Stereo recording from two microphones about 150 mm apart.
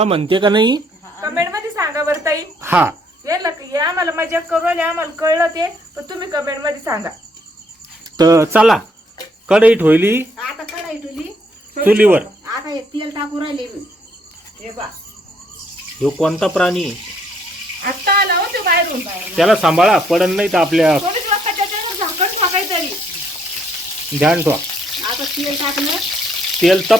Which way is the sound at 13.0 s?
35° right (ahead or behind).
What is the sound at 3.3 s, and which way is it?
Speech, 25° right (ahead or behind).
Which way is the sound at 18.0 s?
90° right.